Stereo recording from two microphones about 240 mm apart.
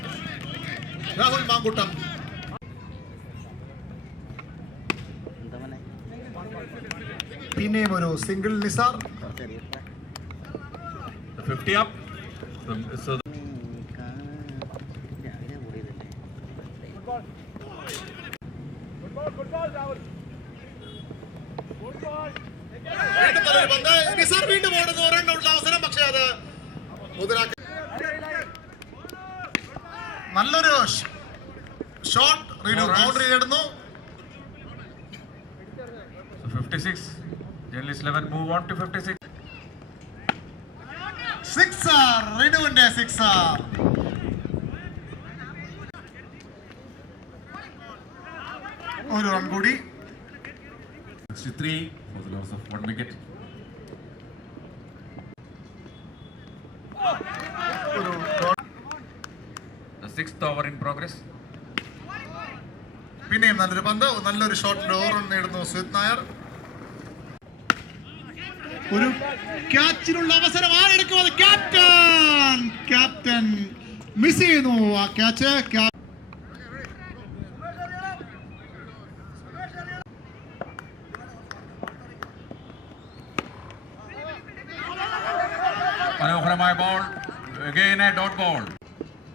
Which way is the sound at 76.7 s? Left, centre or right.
Centre.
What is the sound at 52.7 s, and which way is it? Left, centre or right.
A man's voice, left.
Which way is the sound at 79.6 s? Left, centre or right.
Centre.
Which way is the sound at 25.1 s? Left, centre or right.
Centre.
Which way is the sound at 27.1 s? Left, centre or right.
Centre.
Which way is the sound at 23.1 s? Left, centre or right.
Centre.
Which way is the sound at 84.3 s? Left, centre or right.
Centre.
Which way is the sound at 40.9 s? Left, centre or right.
Centre.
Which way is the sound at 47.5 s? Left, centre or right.
Centre.